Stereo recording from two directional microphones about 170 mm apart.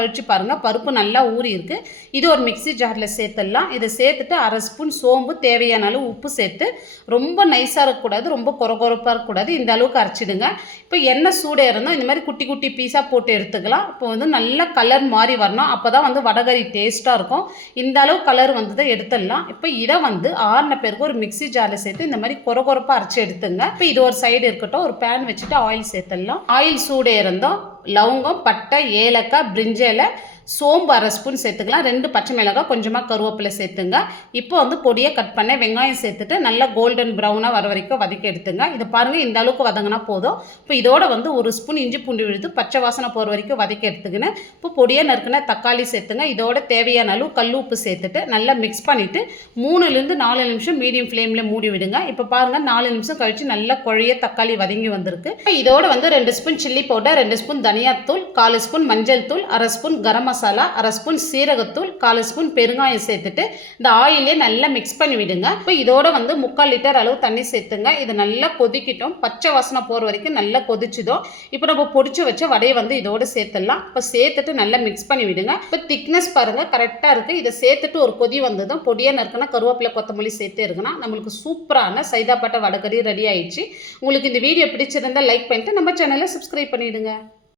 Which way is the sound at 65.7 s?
15° left (ahead or behind).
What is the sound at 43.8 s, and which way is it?
A woman's voice, 15° left (ahead or behind).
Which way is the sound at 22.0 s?
15° left (ahead or behind).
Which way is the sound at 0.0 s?
15° left (ahead or behind).